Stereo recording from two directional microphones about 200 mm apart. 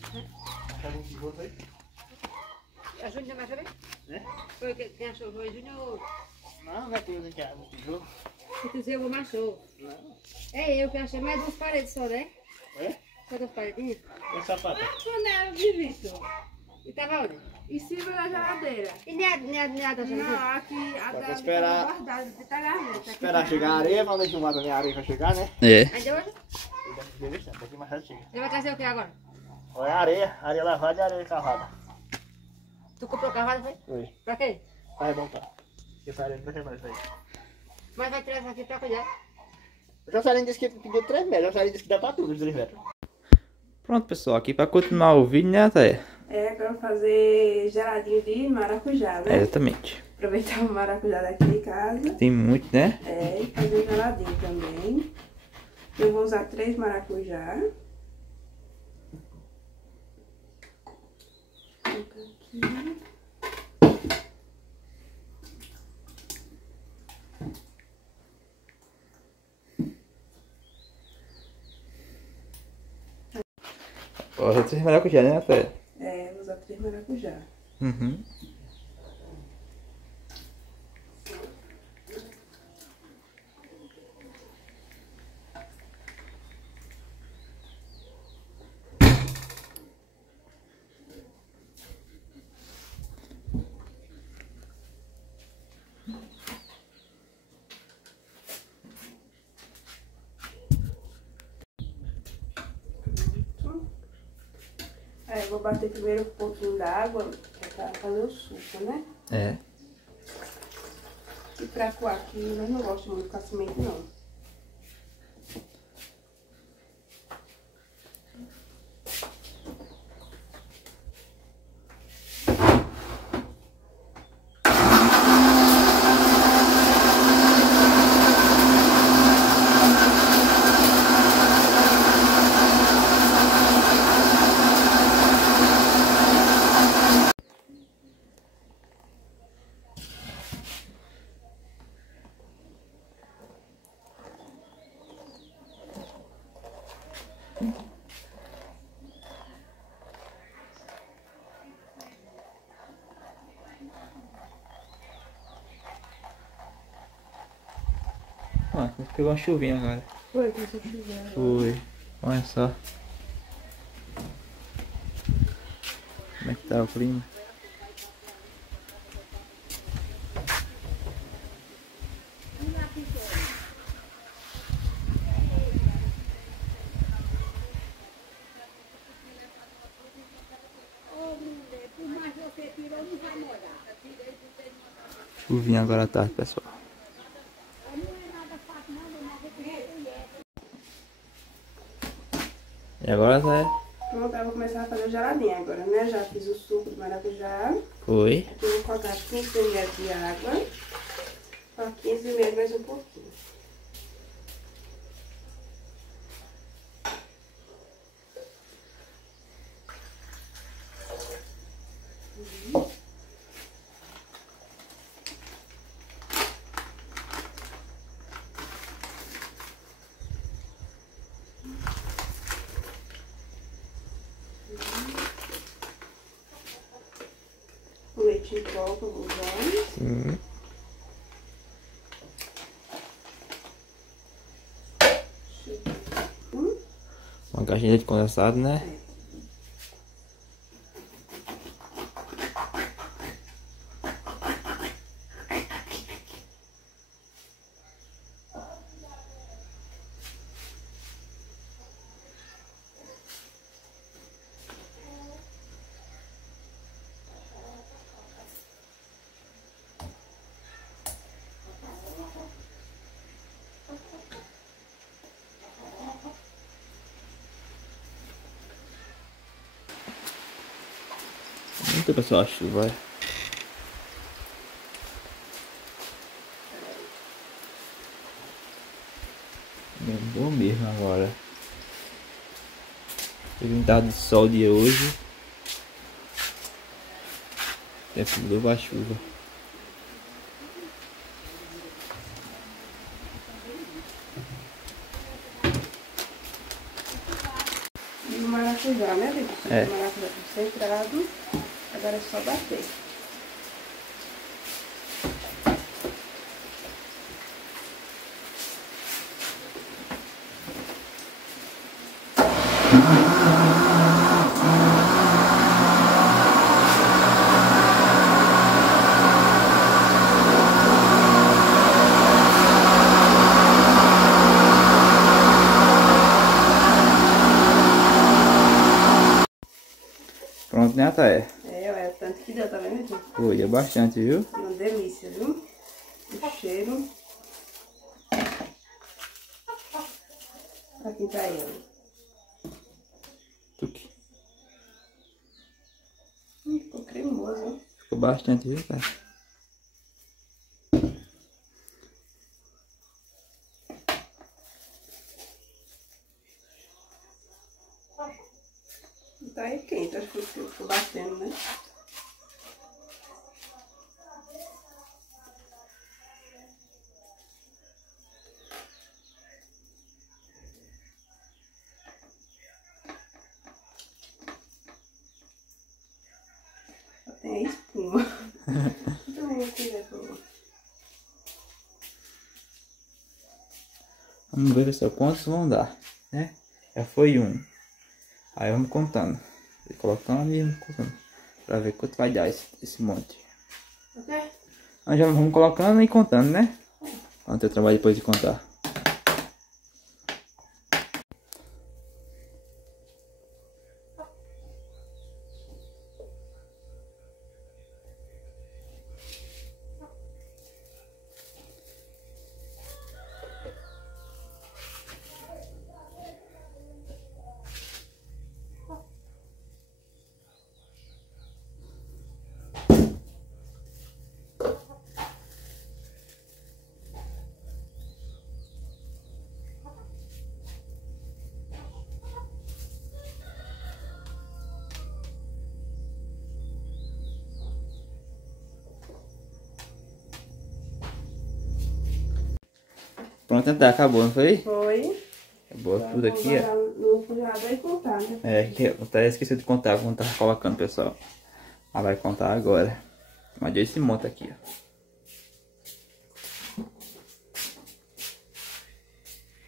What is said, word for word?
Kamuกี่คนไปAsun sama siapa? Eh? Kau kayak masuk kau itu nyo. Não, não é que eu não quero muito. Tu se eu vou macho. Não. É, eu quero chamar duas paredes só, né? É? Só duas paredinhas? É sapato. Quando era o bicho? E tava onde? Em cima da geladeira. E nada, nada, nada. Não, aqui a da esperar. Guardada, tá guardada. Esperar chegar a areia, pra onde a tomada minha areia vai chegar, né? É. Ainda hoje? Daqui mais rápido chega. Ele vai trazer o que agora? Olha a areia, areia lavada e areia cavada. Tu comprou cavada, foi? Foi. Pra quê? Pra remontar. Porque essa areia não vai ter mais isso aí. Mas vai tirar essa aqui pra cuidar? O Jossarinho disse que pediu três metros, o Jossarinho disse que dá pra tudo os três metros. Pronto, pessoal, aqui pra continuar o vídeo, né, Thaia? É, agora vou fazer geladinho de maracujá, né? É, exatamente. Aproveitar o maracujá daqui de casa. Tem muito, né? É, e fazer geladinho também. Eu vou usar três maracujá. Aqui. Ó, já três maracujá, né, Fé? É, vou usar três maracujá. Uhum. Aí eu vou bater primeiro um pouquinho d'água, que é pra fazer o suco, né? É. E pra coar aqui, eu não gosto muito com a semente, não. Ó, pegou uma chuvinha agora. Foi, começou a chover. Foi. Olha só. Como é que tá o clima? Chuvinha agora à tarde, pessoal. E agora, Zé? Pronto, eu vou começar a fazer o geladinho agora, né? Já fiz o suco de maracujá. Foi. Aqui eu vou colocar quinze mililitros de água. Só quinze mililitros mais um pouquinho. Uhum. O leite em pó que eu vou usar. Sim. Hum. Uma caixinha de condensado, né? É. Muito com a chuva, vai. Bem bom mesmo agora. Teve um dado de sol de hoje. O tempo mudou com a chuva. E o maracujá, né, David? É. O maracujá concentrado. Agora é só bater. Pronto, né, Thaé? Tanto que deu, tá vendo aqui? Foi, deu bastante, viu? Uma delícia, viu? O cheiro. Aqui tá ele. Tuque. Hum, ficou cremoso, hein? Ficou bastante, viu, tá? Tá aí quente, acho que ficou batendo, né? Tem a espuma. Então vamos tirar, por favor. Vamos ver se quantos vão dar, né? Já foi um. Aí vamos contando. Colocando e vamos contando. Pra ver quanto vai dar esse, esse monte. Ok? Nós já vamos colocando e contando, né? Vamos ter trabalho depois de contar. Pronto, então acabou, não foi? Foi. Acabou tá, tudo aqui, ó. Não fui nada aí contar, né? É, que até esqueci de contar quando tava colocando, pessoal. Ela vai contar agora. Mas deu esse monte aqui, ó.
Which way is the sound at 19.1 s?
30° left (ahead or behind).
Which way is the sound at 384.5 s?
30° left (ahead or behind).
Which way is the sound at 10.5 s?
50° left (ahead or behind).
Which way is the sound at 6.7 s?
45° left (ahead or behind).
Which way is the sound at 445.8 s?
10° left (ahead or behind).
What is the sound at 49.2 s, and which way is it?
Speech, 5° right (ahead or behind).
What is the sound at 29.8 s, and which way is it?
Speech, 5° left (ahead or behind).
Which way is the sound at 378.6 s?
25° left (ahead or behind).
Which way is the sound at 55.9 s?
Centre (ahead or behind).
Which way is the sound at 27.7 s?
15° left (ahead or behind).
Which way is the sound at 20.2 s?
55° left (ahead or behind).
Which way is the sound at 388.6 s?
15° left (ahead or behind).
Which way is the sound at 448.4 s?
15° left (ahead or behind).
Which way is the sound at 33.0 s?
30° left (ahead or behind).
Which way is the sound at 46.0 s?
5° right (ahead or behind).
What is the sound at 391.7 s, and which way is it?
Speech, 15° left (ahead or behind).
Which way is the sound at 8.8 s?
35° left (ahead or behind).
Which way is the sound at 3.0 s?
25° right (ahead or behind).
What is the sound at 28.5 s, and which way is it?
Speech, 25° left (ahead or behind).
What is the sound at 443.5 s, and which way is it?
Speech, 25° left (ahead or behind).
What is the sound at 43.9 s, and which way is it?
Speech, centre (ahead or behind).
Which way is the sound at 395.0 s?
10° left (ahead or behind).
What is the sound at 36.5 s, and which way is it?
Speech, 15° right (ahead or behind).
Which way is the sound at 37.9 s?
20° right (ahead or behind).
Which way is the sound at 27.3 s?
Centre (ahead or behind).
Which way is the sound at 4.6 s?
35° left (ahead or behind).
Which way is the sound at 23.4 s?
60° left (ahead or behind).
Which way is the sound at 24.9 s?
35° left (ahead or behind).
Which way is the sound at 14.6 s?
45° left (ahead or behind).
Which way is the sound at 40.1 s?
40° left (ahead or behind).